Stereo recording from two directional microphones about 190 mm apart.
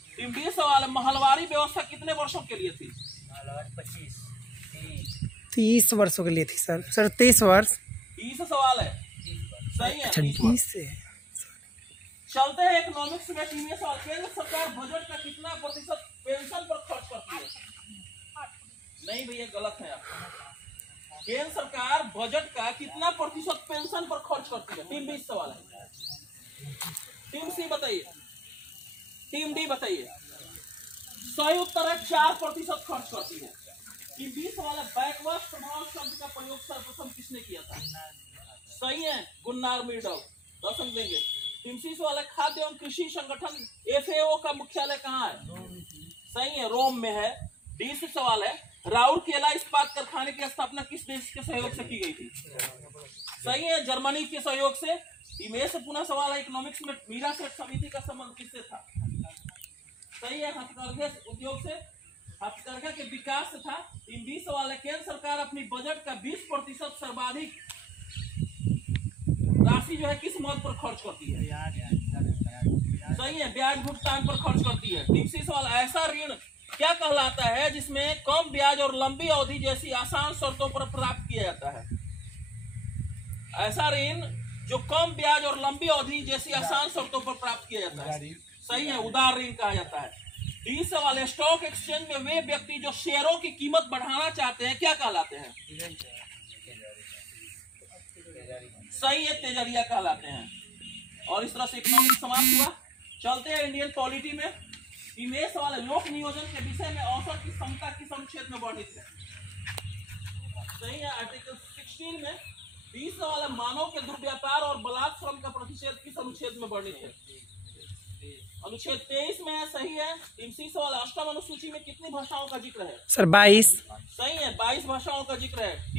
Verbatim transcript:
टीमडीएस वाले महलवारी व्यवस्था कितने वर्षों के लिए थी? पच्चीस तीस वर्षों के लिए थी सर। सर तेईस वर्ष। तीस सवाल है, सही है। अच्छा बीस से चलते हैं इकोनॉमिक्स में। टीमडीएस सवाल, केंद्र सरकार बजट का कितना प्रतिशत पेंशन पर खर्च करती है? नहीं भैया, गलत है आपका। केंद्र सरकार बजट का कितना प्रतिशत पेंशन पर खर्च करती है? टीम बीस सवाल है। टीम सी बताइए, टीम डी बताइए। सही उत्तर है चार प्रतिशत खर्च करती है। टीम बीस सवाल है, बैकवर्ड प्रभाव शब्द का प्रयोग सर्वप्रथम किसने किया था? सही है, गुन्नार मिर्डल। दस अंक देंगे। टीम सी सवाल है, खाद्य एवं कृषि संगठन एफ ए ओ का मुख्यालय कहाँ है? सही है, रोम में है। डी से सवाल है, राउरकेला इस्पात कारखाने की स्थापना किस देश के सहयोग से की गई थी? सही है, जर्मनी के सहयोग से। इमेज से पुनः सवाल है, इकोनॉमिक्स में मीरा सेठ समिति का संबंध किससे था? सही है, हथकरघा उद्योग से, हथकरघा के विकास से था। इन बीस सवाल है, केंद्र सरकार अपनी बजट का बीस प्रतिशत सर्वाधिक राशि जो है किस मद पर खर्च करती है? सही है, ब्याज भुगतान पर खर्च करती है। तीसरी सवाल, ऐसा ऋण क्या कहलाता है जिसमें कम ब्याज और लंबी अवधि जैसी आसान शर्तों पर प्राप्त किया जाता है? ऐसा ऋण जो कम ब्याज और लंबी अवधि जैसी आसान शर्तों पर प्राप्त किया जाता है। सही है, उदार ऋण कहा जाता है। डी सवाल, स्टॉक एक्सचेंज में वे व्यक्ति जो शेयरों की कीमत बढ़ाना चाहते हैं क्या कहलाते हैं? सही है, तेजरिया कहलाते हैं। और इस तरह से इकोनॉमिक्स समाप्त हुआ। चलते हैं इंडियन पॉलिटी में। इमेज सवाल है, लोक नियोजन के विषय में अवसर की क्षमता किस अनुच्छेद में वर्णित है? सही है, आर्टिकल सोलह में। बीस सवाल है, मानव के दुर्व्यापार और बलात् श्रम का प्रतिषेध किस अनुच्छेद में वर्णित है? अनुच्छेद तेईस में है। सही है। तीसरी सवाल, अष्टम अनुसूची में कितनी भाषाओं का जिक्र है? सर बाईस। सही है, बाईस भाषाओं का जिक्र है।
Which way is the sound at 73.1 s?
5° right (ahead or behind).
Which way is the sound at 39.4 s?
20° right (ahead or behind).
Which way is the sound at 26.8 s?
10° left (ahead or behind).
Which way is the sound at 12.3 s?
Centre (ahead or behind).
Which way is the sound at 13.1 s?
Centre (ahead or behind).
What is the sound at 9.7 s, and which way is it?
Speech, centre (ahead or behind).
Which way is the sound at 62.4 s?
5° right (ahead or behind).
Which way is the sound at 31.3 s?
10° right (ahead or behind).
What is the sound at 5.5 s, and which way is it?
Speech, 20° left (ahead or behind).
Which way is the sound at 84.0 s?
Centre (ahead or behind).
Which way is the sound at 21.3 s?
Centre (ahead or behind).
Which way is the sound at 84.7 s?
Centre (ahead or behind).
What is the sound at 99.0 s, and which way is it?
Speech, centre (ahead or behind).